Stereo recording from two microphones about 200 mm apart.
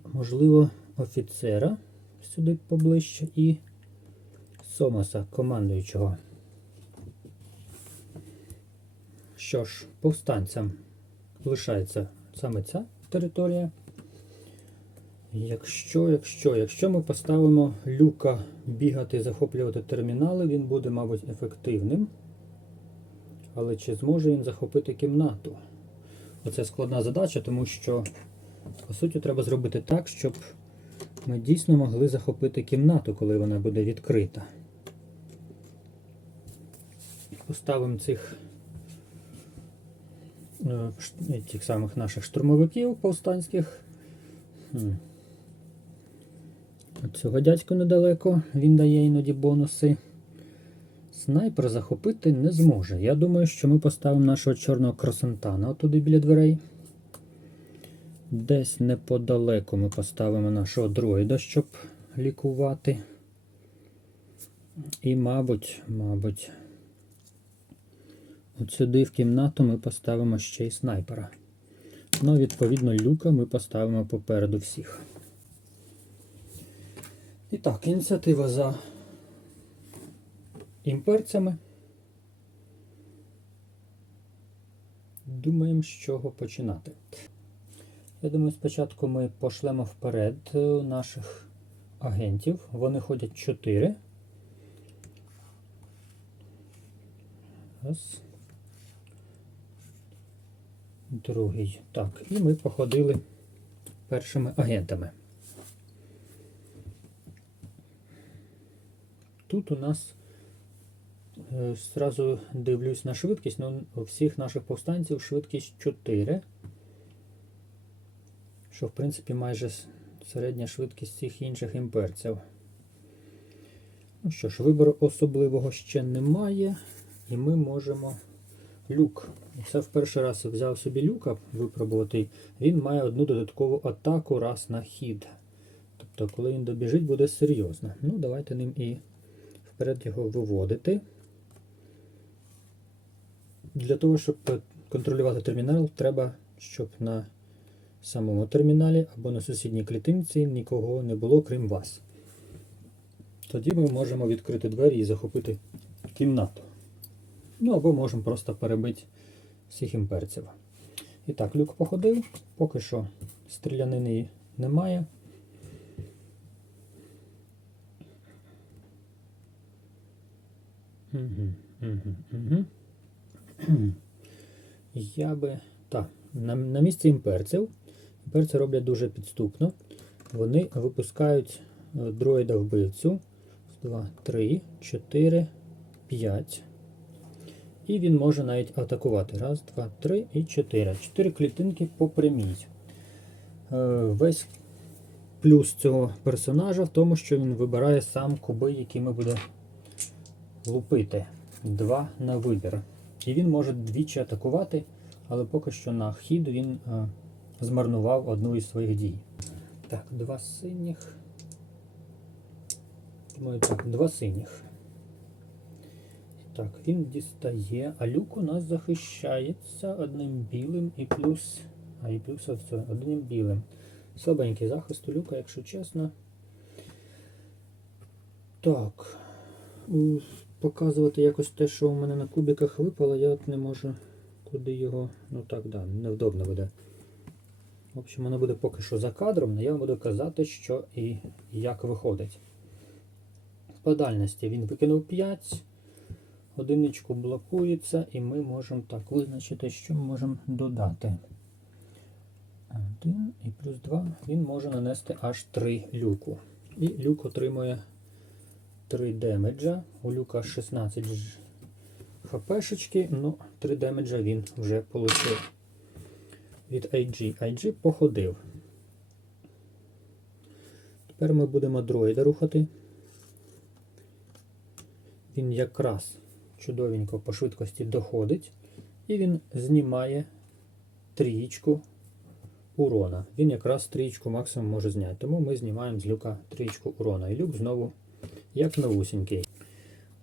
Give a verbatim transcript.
можливо, офіцера сюди поближче і Сомоса, командуючого. Що ж, повстанцям лишається саме ця територія. Якщо, якщо, якщо ми поставимо Люка бігати, захоплювати термінали, він буде, мабуть, ефективним. Але чи зможе він захопити кімнату? Оце складна задача, тому що, по суті, треба зробити так, щоб ми дійсно могли захопити кімнату, коли вона буде відкрита. Поставимо цих, тих самих наших штурмовиків повстанських. От цього дядьку недалеко, він дає іноді бонуси. Снайпер захопити не зможе. Я думаю, що ми поставимо нашого чорного кросантана отуди біля дверей. Десь неподалеку ми поставимо нашого дроїда, щоб лікувати. І, мабуть, мабуть, от сюди в кімнату ми поставимо ще й снайпера. Ну, відповідно, Люка ми поставимо попереду всіх. І так, ініціатива за імперцями. Думаємо, з чого починати. Я думаю, спочатку ми пошлемо вперед наших агентів. Вони ходять чотири. Раз. Другий. Так, і ми походили першими агентами. Тут у нас, зразу дивлюсь на швидкість, ну, у всіх наших повстанців швидкість чотири. Що, в принципі, майже середня швидкість всіх інших імперців. Ну що ж, вибору особливого ще немає. І ми можемо... Люк. Це в перший раз взяв собі Люка випробувати. Він має одну додаткову атаку раз на хід. Тобто, коли він добіжить, буде серйозно. Ну, давайте ним і вперед його виводити. Для того, щоб контролювати термінал, треба, щоб на самому терміналі або на сусідній клітинці нікого не було, крім вас. Тоді ми можемо відкрити двері і захопити кімнату. Ну, або можемо просто перебити всіх імперців. І так, Люк походив. Поки що стрілянини немає. Угу, угу, угу. Я би... Так, на, на місці імперців. Імперці роблять дуже підступно. Вони випускають дроїда-вбивцю. два, три, чотири, п'ять. І він може навіть атакувати. Раз, два, три і чотири. Чотири клітинки по прямій. Весь плюс цього персонажа в тому, що він вибирає сам куби, якими буде лупити. Два на вибір. І він може двічі атакувати, але поки що на хід він а, змарнував одну із своїх дій. Так, два синіх. Думаю, так, два синіх. Так, він дістає, а Люк у нас захищається одним білим і плюс, а і плюс оце, одним білим. Слабенький захист у Люка, якщо чесно. Так, показувати якось те, що у мене на кубиках випало, я от не можу куди його, ну так, да, невдобно буде. В общем, воно буде поки що за кадром, але я вам буду казати, що і як виходить. По дальності він викинув п'ять. Одиничку блокується, і ми можемо так визначити, що ми можемо додати. один і плюс два. Він може нанести аж три Люку. І Люк отримує три демеджа. У Люка шістнадцять хпшечки, ну три демеджа він вже отримав. Від ай джі. ай джі походив. Тепер ми будемо дроїда рухати. Він якраз чудовенько по швидкості доходить, і він знімає трієчку урона. Він якраз трієчку максимум може зняти, тому ми знімаємо з Люка трієчку урона. І Люк знову як новусінький.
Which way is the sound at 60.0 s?
15° left (ahead or behind).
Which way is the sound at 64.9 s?
10° left (ahead or behind).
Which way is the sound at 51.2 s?
Centre (ahead or behind).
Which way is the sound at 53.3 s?
15° left (ahead or behind).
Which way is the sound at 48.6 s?
Centre (ahead or behind).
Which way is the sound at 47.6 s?
15° left (ahead or behind).